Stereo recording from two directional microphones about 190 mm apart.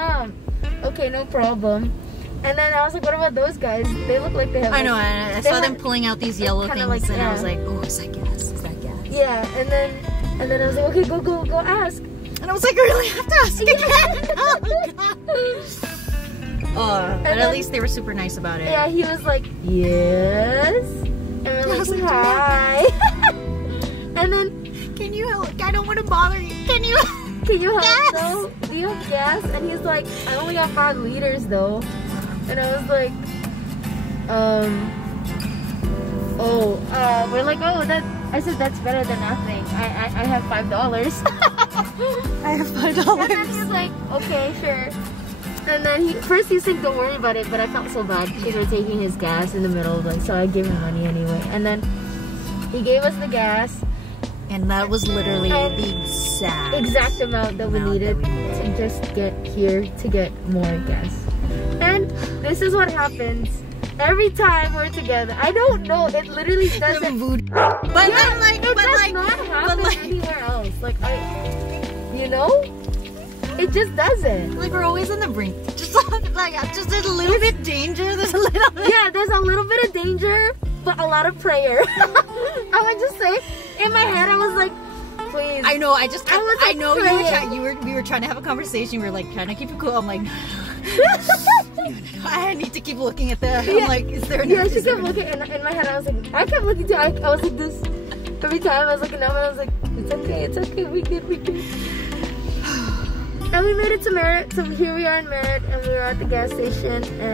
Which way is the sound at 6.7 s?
20° left (ahead or behind).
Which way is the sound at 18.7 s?
15° left (ahead or behind).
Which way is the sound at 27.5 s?
15° left (ahead or behind).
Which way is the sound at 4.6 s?
10° right (ahead or behind).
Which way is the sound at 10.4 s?
20° left (ahead or behind).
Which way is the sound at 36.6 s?
Centre (ahead or behind).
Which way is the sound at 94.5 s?
20° left (ahead or behind).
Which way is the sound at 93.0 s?
15° right (ahead or behind).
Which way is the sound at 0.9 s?
20° left (ahead or behind).